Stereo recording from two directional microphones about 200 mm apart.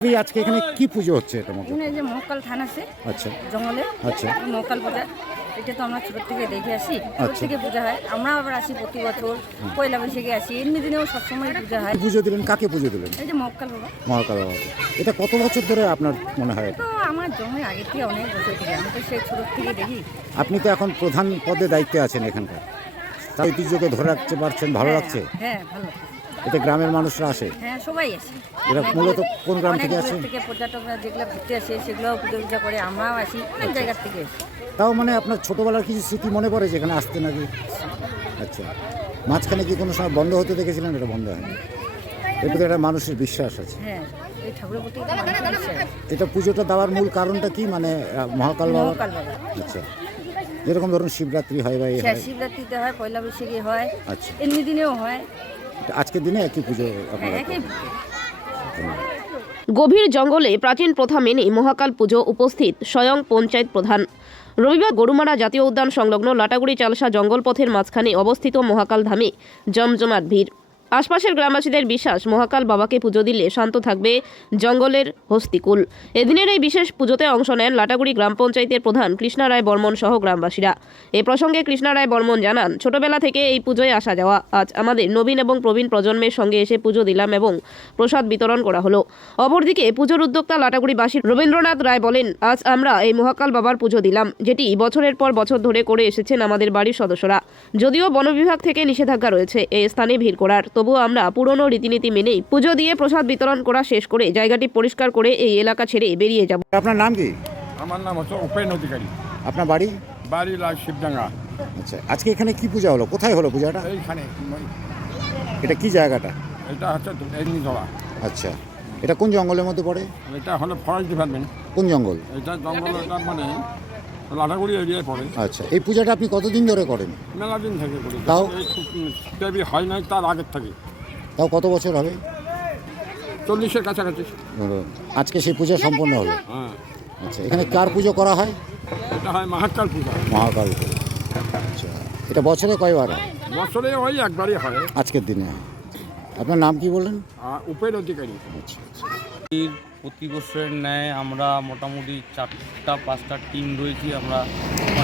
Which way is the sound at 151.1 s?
15° right (ahead or behind).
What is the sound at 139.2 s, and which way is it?
Speech, centre (ahead or behind).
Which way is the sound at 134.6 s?
25° right (ahead or behind).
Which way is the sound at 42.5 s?
15° right (ahead or behind).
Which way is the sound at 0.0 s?
10° right (ahead or behind).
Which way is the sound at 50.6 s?
15° right (ahead or behind).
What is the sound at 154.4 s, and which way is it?
Vehicle, 40° right (ahead or behind).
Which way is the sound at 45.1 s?
30° left (ahead or behind).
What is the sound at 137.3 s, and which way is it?
Speech, 25° right (ahead or behind).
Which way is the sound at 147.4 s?
Centre (ahead or behind).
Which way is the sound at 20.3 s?
15° right (ahead or behind).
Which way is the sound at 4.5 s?
5° left (ahead or behind).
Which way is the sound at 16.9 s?
Centre (ahead or behind).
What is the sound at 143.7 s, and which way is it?
Speech, 5° right (ahead or behind).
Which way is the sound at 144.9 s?
30° right (ahead or behind).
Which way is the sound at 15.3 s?
15° right (ahead or behind).